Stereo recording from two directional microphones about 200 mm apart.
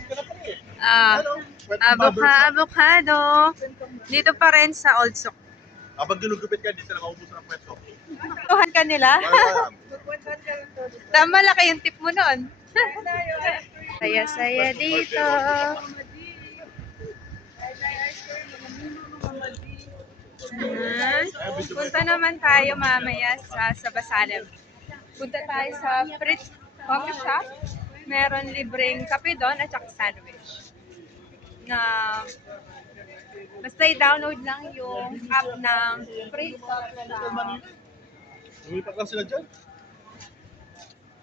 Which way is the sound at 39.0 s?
5° right (ahead or behind).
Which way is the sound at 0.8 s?
Centre (ahead or behind).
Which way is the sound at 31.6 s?
10° left (ahead or behind).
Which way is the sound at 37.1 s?
25° left (ahead or behind).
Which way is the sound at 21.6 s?
10° left (ahead or behind).